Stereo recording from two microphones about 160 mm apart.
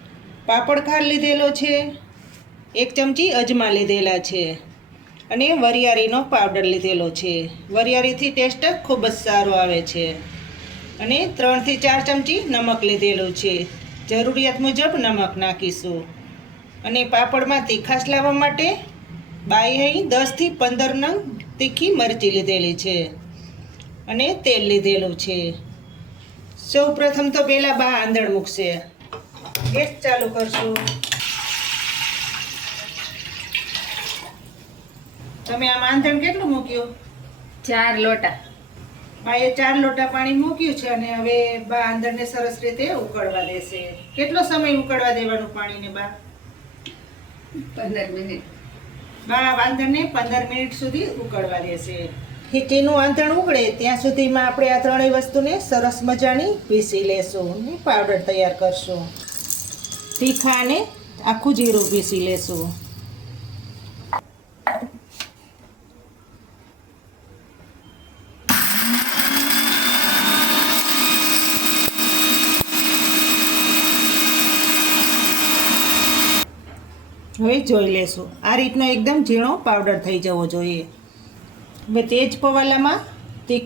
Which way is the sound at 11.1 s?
70° left (ahead or behind).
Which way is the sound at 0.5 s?
65° left (ahead or behind).